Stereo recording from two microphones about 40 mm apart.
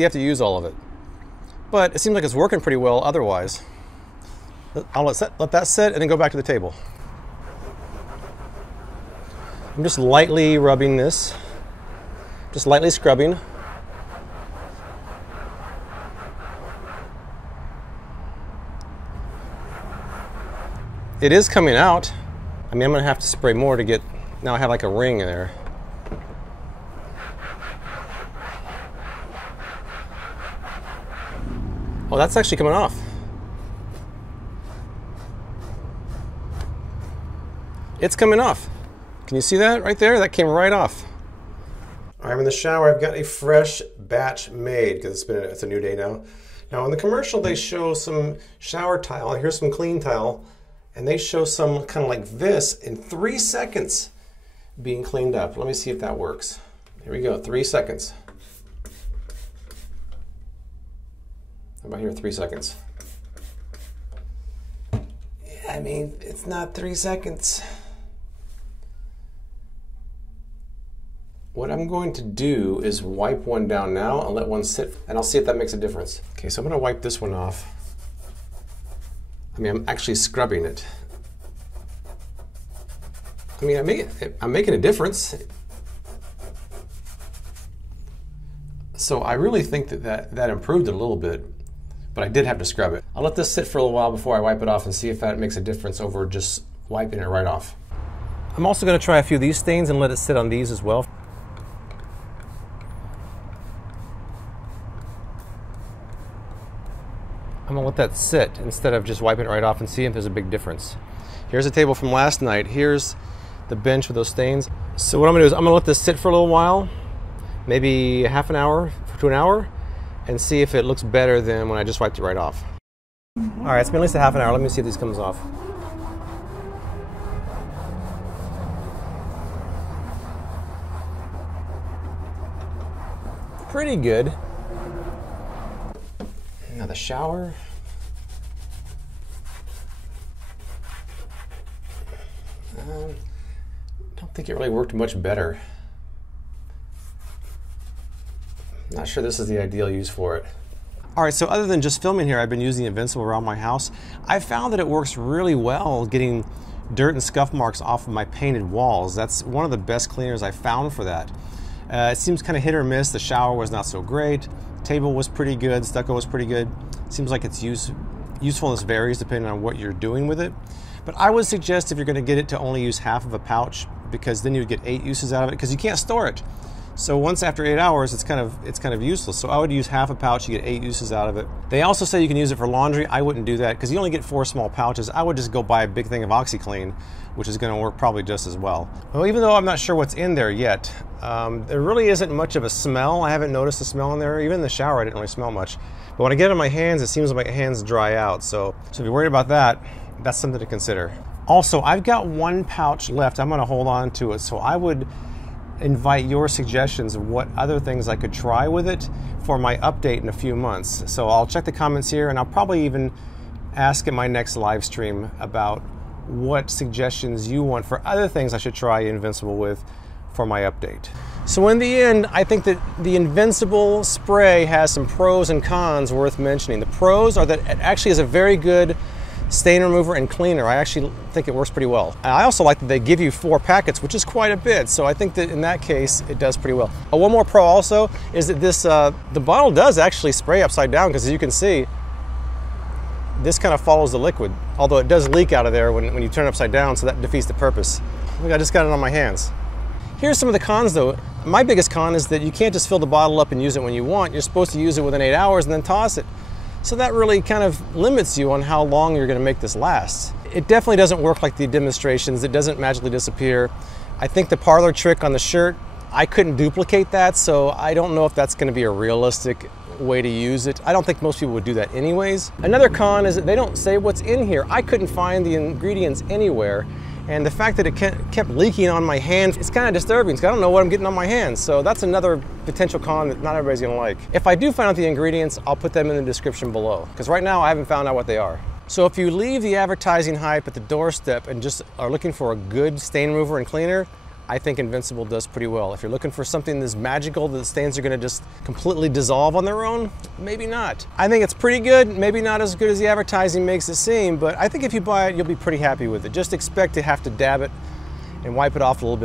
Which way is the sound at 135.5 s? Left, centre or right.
Centre.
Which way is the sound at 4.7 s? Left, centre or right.
Centre.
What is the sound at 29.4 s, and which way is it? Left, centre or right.
Rub, right.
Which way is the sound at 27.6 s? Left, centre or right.
Right.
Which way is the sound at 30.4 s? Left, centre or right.
Right.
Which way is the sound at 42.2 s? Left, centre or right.
Centre.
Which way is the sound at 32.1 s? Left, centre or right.
Centre.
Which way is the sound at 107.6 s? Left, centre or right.
Centre.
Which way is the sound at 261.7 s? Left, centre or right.
Centre.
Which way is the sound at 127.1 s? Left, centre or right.
Centre.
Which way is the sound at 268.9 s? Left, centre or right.
Centre.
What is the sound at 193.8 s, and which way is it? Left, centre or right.
Speech, centre.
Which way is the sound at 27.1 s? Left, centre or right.
Right.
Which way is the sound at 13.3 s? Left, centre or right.
Right.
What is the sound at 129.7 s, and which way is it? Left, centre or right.
Vehicle, right.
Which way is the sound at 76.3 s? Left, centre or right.
Centre.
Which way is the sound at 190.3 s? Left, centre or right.
Left.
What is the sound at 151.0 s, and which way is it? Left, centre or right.
Speech, centre.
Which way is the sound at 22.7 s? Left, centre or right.
Right.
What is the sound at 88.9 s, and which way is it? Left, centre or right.
Speech, centre.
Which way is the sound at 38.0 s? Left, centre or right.
Centre.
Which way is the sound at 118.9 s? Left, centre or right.
Centre.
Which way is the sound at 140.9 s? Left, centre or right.
Centre.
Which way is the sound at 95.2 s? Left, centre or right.
Centre.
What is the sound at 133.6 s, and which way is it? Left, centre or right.
Speech, centre.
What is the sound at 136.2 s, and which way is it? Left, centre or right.
Drawer open or close, centre.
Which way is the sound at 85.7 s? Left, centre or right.
Centre.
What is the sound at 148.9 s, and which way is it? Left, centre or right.
Speech, centre.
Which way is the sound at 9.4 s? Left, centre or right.
Right.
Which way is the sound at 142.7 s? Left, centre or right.
Centre.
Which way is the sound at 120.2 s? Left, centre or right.
Centre.